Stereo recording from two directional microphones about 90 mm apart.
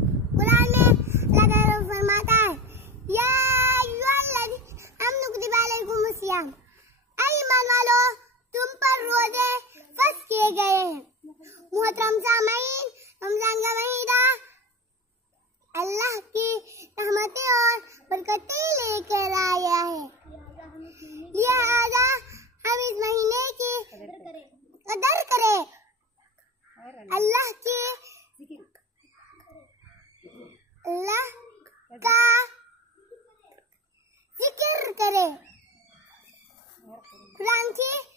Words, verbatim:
कुरान में अल्लाह ताला फरमाता है या अय्युहल्लज़ीना आमनू कुतिबा अलैकुमुस्सियाम, ऐ ईमान वालों तुम पर रोजे फर्ज किए गए हैं। मुहतरम सामईन, रमजान का महीना अल्लाह की रहमतें और बरकतें लेकर आया है, लिहाजा हम इस महीने की कदर करें, अल्लाह की अल्लाह का जिक्र करें, कुरान की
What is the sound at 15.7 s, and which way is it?
Child singing, 30° right (ahead or behind).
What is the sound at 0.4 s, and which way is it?
Child singing, 25° right (ahead or behind).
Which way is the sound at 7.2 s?
30° right (ahead or behind).